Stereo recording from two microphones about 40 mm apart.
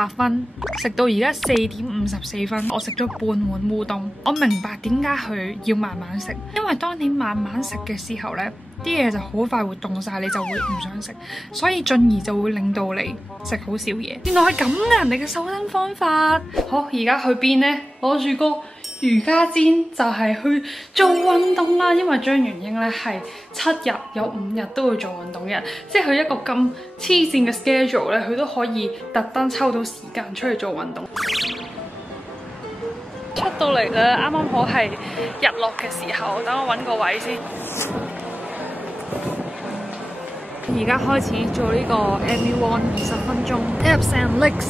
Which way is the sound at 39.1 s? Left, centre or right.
Right.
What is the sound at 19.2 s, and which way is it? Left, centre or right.
A woman's voice, left.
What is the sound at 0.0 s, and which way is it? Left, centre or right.
Speech, centre.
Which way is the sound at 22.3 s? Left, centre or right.
Centre.